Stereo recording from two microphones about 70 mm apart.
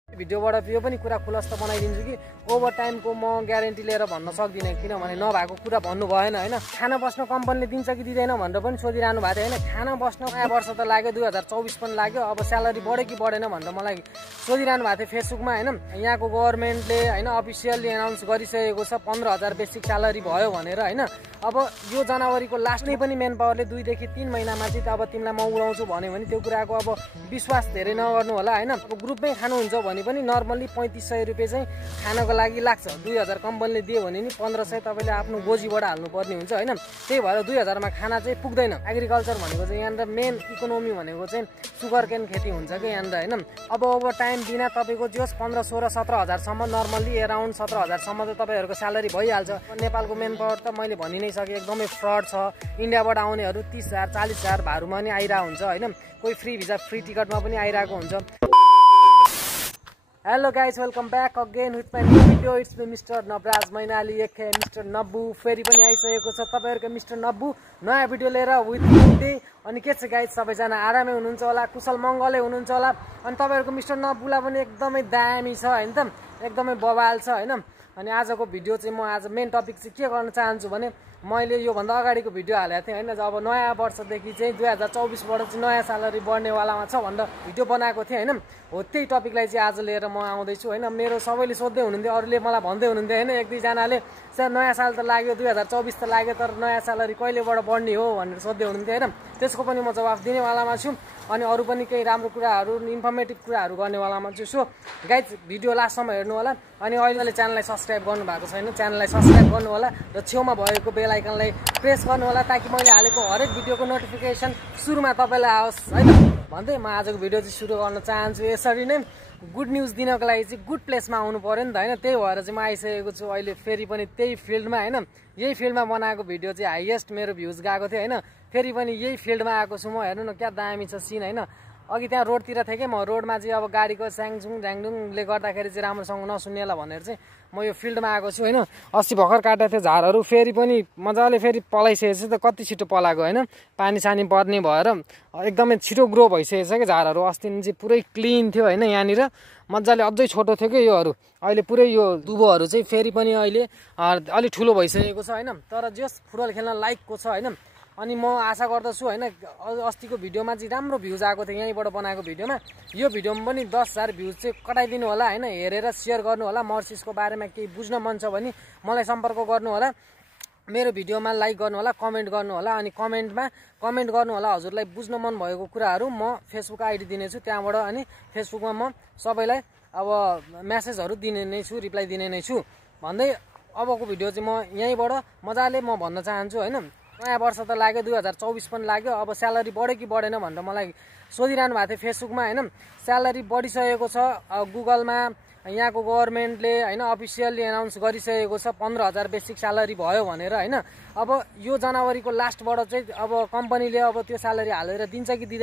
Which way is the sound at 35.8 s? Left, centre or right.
Left.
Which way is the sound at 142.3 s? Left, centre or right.
Right.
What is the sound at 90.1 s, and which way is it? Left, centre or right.
Speech, right.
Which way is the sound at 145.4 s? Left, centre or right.
Right.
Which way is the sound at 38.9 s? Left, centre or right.
Left.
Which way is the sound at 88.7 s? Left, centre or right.
Right.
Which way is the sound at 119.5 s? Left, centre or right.
Right.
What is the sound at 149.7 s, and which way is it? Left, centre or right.
Speech, centre.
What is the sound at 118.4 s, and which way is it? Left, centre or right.
Speech, right.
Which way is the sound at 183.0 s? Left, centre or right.
Right.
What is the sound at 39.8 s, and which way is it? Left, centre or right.
Speech, left.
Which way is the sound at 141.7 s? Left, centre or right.
Centre.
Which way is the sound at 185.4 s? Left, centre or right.
Right.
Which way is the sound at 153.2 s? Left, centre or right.
Right.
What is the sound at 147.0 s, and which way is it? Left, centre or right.
Speech, right.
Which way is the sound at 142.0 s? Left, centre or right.
Right.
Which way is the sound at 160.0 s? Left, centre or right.
Right.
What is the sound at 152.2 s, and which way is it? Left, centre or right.
Speech, right.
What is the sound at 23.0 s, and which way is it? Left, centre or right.
Speech, right.